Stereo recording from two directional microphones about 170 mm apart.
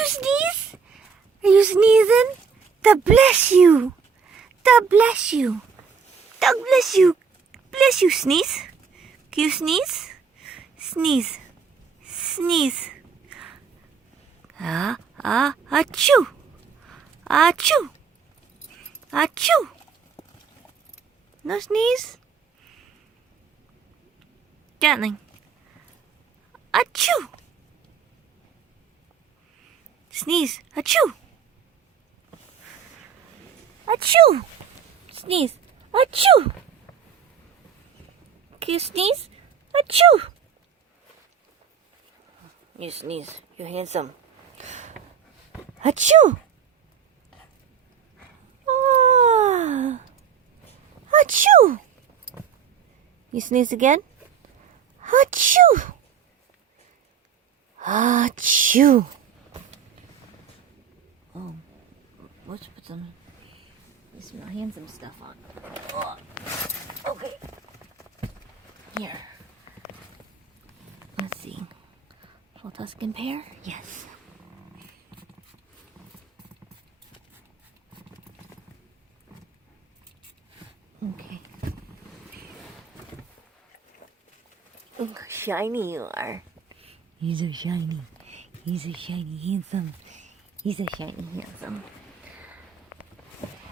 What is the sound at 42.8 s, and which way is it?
Speech, 40° right (ahead or behind).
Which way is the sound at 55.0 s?
50° right (ahead or behind).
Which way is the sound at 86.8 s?
30° right (ahead or behind).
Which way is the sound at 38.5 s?
35° right (ahead or behind).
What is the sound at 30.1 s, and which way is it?
Speech, centre (ahead or behind).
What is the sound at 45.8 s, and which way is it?
Speech, 45° right (ahead or behind).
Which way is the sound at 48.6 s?
45° right (ahead or behind).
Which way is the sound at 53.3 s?
50° right (ahead or behind).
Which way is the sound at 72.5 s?
30° right (ahead or behind).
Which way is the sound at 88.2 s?
40° right (ahead or behind).